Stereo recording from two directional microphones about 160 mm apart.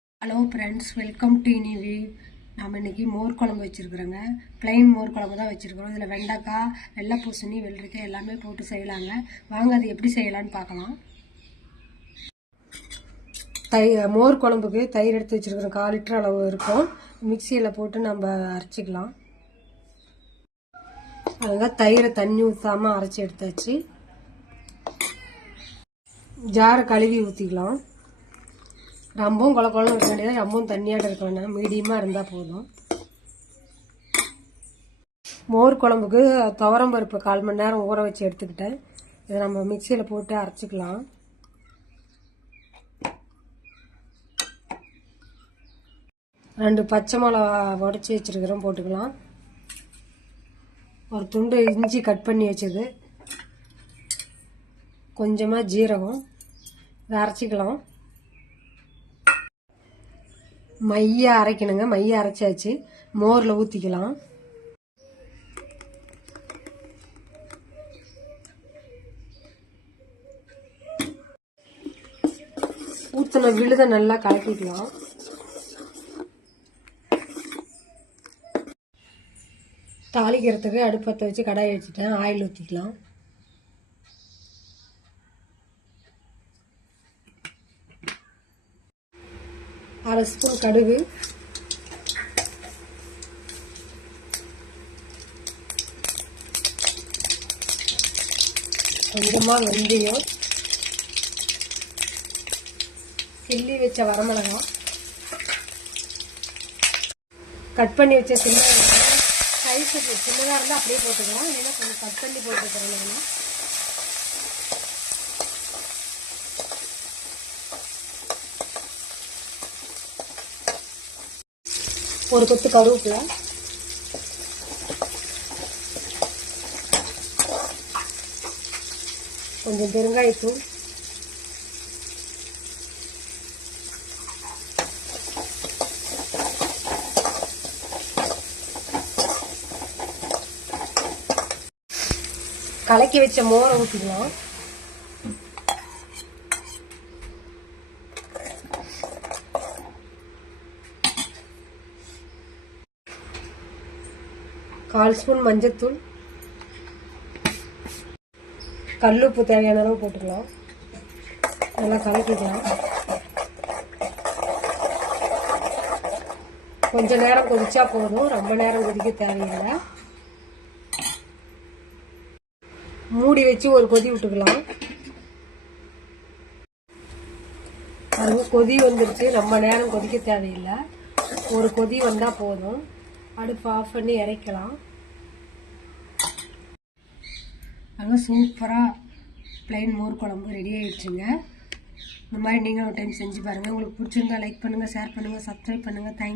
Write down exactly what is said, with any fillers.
Hello friends, welcome to இனிவி. நாம் இன்றைக்கி மோர் குழம்பு வச்சுருக்குறோங்க. ப்ளைன் மோர் குழம்பு தான் வச்சுருக்குறோம். இதில் வெண்டைக்காய், வெள்ளை பூசணி, வெள்ளரிக்காய் எல்லாமே போட்டு செய்யலாங்க. வாங்க அது எப்படி செய்யலான்னு பார்க்கலாம். தை மோர் குழம்புக்கு தயிர் எடுத்து வச்சுருக்குறோம். கால் லிட்டர் அளவு இருக்கும். மிக்சியில் போட்டு நம்ம அரைச்சிக்கலாம். அதுதான் தயிரை தண்ணி ஊற்றாமல் அரைச்சி எடுத்தாச்சு. ஜாரை கழுவி ஊற்றிக்கலாம். ரொம்பவும் கொல குழம்பு வைக்க வேண்டியது, ரொம்பவும் தண்ணியாட்ட இருக்க வேண்டாம், மீடியமாக இருந்தால் போதும். மோர் குழம்புக்கு துவரம் பருப்பு கால் மணி நேரம் ஊற வச்சு எடுத்துக்கிட்டேன். இதை நம்ம மிக்சியில் போட்டு அரைச்சிக்கலாம். ரெண்டு பச்சை மிளகா உடச்சி வச்சுருக்கிறோம், போட்டுக்கலாம். ஒரு துண்டு இஞ்சி கட் பண்ணி வச்சது, கொஞ்சமாக ஜீரகம், இதை அரைச்சிக்கலாம். மைய அரைக்கணுங்க. மைய அரைச்சாச்சு. மோரில் ஊற்றிக்கலாம். ஊற்றின விழுத நல்லா கலக்கிக்கலாம். தாளிக்கிறதுக்கு அடுப்பத்தை வச்சு கடாயை வச்சுட்டேன். ஆயில் ஊற்றிக்கலாம். அரை ஸ்பூன் கடுகு, கொஞ்சமாக வெந்தயம், கிள்ளி வச்ச வரமிளகாய், கட் பண்ணி வச்ச சின்ன சைஸு சின்னதாக இருந்தால் அப்படியே போட்டுக்கலாம். இல்லைன்னா கொஞ்சம் கட் பண்ணி போட்டுக்கிறேன். ஒரு கொத்து கருவேப்பிலை, கொஞ்சம் பெருங்காயத்தூள், கலக்கி வச்ச மோரை ஊற்றிக்கலாம். கால் ஸ்பூன் மஞ்சத்தூள், கல்லுப்பு தேவையான அளவு போட்டுக்கலாம். நல்லா கலக்கிக்கலாம். கொஞ்ச நேரம் கொதிச்சா போதும், ரொம்ப நேரம் கொதிக்க தேவையில்லை. மூடி வச்சு ஒரு கொதி விட்டுக்கலாம். அது கொதி வந்துருச்சு, ரொம்ப நேரம் கொதிக்க தேவையில்லை. ஒரு கொதி வந்தால் போதும். அடுப்பு ஆஃப் பண்ணி இறக்கலாம். அங்கே சூப்பராக ப்ளைன் மோர் குழம்பு ரெடி ஆகிடுச்சுங்க. இந்த மாதிரி நீங்கள் ஒரு டைம் செஞ்சு பாருங்கள். உங்களுக்கு பிடிச்சிருந்தா லைக் பண்ணுங்கள், ஷேர் பண்ணுங்கள், சப்ஸ்கிரைப் பண்ணுங்கள். தேங்க்யூ.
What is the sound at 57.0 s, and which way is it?
A woman's voice, 25° right (ahead or behind).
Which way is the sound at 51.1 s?
Centre (ahead or behind).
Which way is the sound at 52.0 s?
25° right (ahead or behind).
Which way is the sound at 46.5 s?
25° right (ahead or behind).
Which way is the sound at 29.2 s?
30° right (ahead or behind).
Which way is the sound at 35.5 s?
20° right (ahead or behind).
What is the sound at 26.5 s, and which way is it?
Speech, 25° right (ahead or behind).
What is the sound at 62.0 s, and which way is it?
Speech, 20° right (ahead or behind).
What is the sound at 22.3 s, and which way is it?
Speech, 20° right (ahead or behind).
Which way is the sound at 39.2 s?
15° right (ahead or behind).